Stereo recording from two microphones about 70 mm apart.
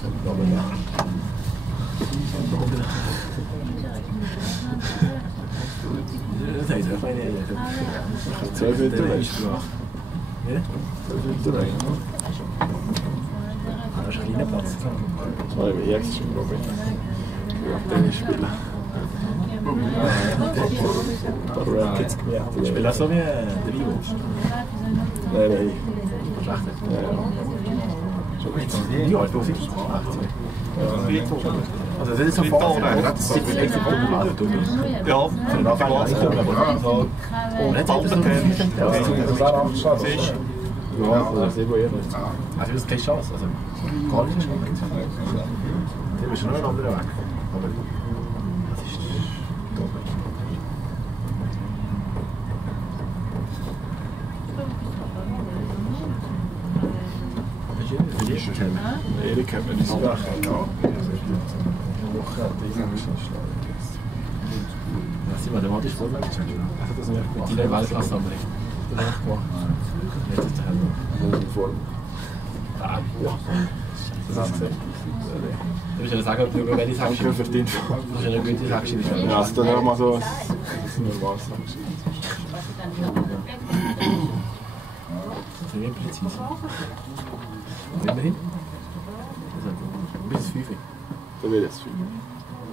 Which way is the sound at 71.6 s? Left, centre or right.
Centre.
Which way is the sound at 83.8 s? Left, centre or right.
Centre.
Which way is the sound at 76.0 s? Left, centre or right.
Right.